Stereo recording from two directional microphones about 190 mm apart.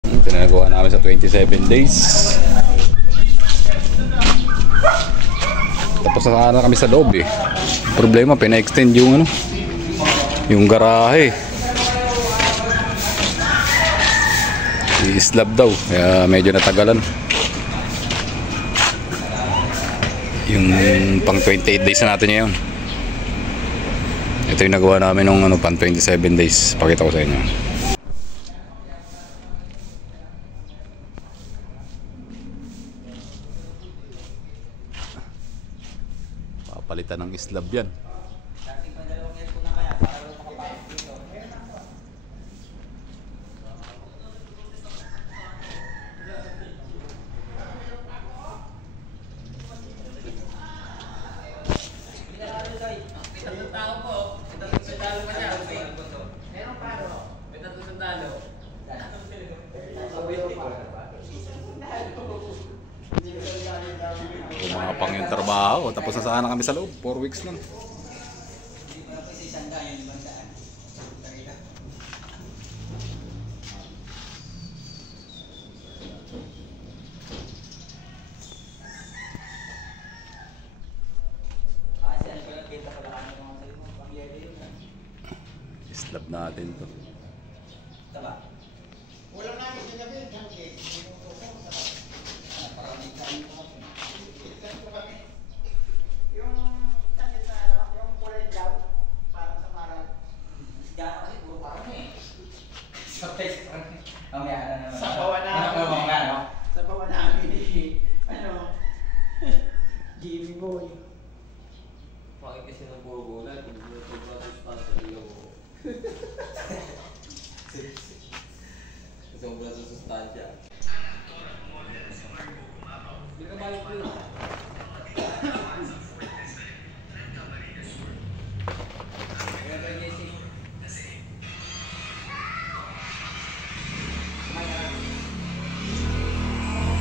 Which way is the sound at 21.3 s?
5° left (ahead or behind).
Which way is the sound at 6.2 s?
45° right (ahead or behind).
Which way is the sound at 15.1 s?
10° left (ahead or behind).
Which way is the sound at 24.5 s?
Centre (ahead or behind).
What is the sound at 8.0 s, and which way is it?
Speech, 5° left (ahead or behind).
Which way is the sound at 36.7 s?
15° right (ahead or behind).